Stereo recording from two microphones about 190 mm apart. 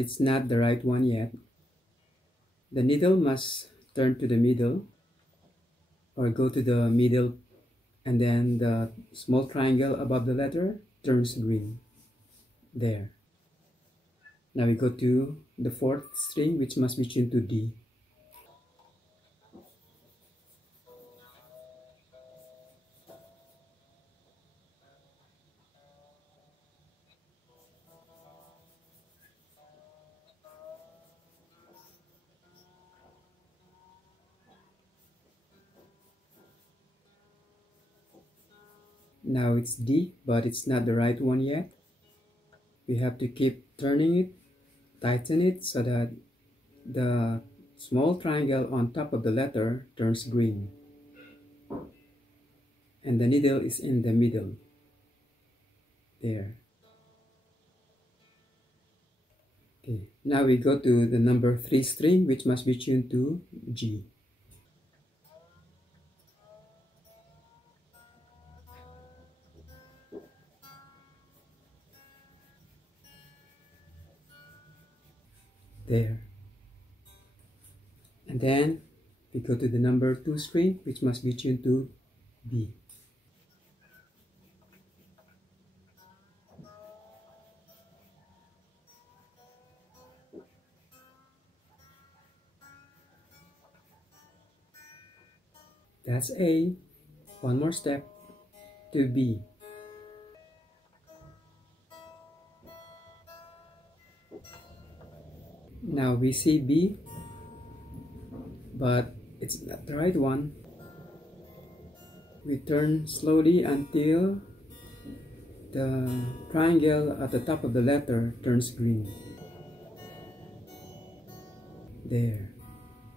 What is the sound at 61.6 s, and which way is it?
Speech, 30° left (ahead or behind).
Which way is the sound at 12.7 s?
25° left (ahead or behind).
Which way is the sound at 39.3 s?
30° left (ahead or behind).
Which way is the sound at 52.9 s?
25° left (ahead or behind).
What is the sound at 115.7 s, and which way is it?
Speech, 25° left (ahead or behind).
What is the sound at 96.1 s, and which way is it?
Speech, 25° left (ahead or behind).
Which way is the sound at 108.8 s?
25° left (ahead or behind).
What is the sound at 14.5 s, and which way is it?
Speech, 30° left (ahead or behind).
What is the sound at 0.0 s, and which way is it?
Speech, 25° left (ahead or behind).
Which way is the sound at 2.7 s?
25° left (ahead or behind).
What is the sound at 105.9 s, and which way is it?
Speech, 25° left (ahead or behind).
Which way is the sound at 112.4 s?
25° left (ahead or behind).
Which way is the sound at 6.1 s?
25° left (ahead or behind).